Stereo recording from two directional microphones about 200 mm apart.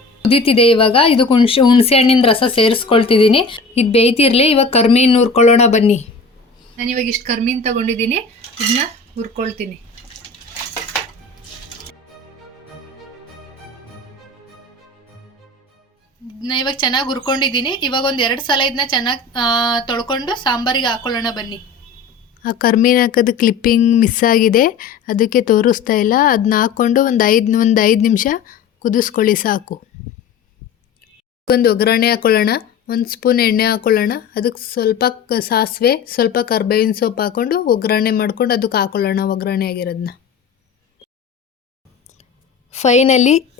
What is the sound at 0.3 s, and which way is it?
A woman's voice, 30° left (ahead or behind).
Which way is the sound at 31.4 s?
50° left (ahead or behind).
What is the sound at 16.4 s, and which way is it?
A woman's voice, 20° left (ahead or behind).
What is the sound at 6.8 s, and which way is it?
A woman's voice, 35° right (ahead or behind).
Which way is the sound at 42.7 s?
35° left (ahead or behind).